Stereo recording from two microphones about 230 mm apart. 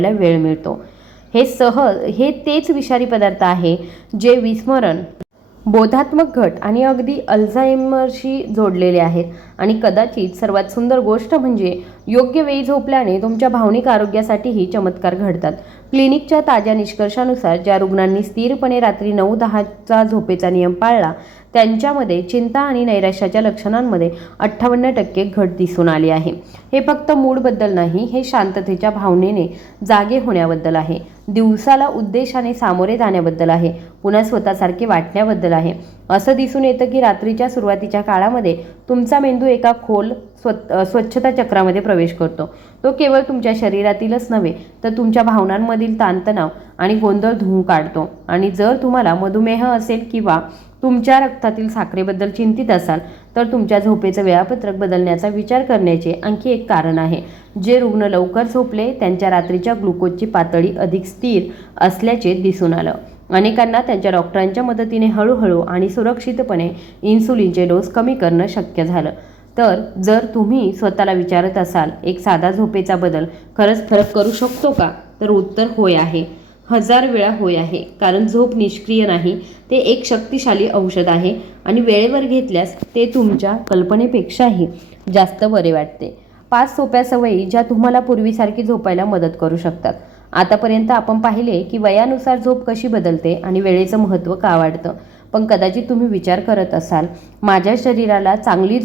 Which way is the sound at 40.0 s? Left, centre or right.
Centre.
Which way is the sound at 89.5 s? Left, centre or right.
Centre.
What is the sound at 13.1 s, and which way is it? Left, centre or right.
A woman's voice, centre.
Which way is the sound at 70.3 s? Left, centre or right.
Centre.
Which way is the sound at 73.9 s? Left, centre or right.
Right.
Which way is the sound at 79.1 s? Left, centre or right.
Right.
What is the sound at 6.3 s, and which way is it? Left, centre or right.
A woman's voice, centre.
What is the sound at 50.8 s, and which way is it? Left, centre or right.
A woman's voice, centre.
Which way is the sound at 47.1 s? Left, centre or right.
Centre.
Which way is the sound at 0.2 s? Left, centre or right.
Centre.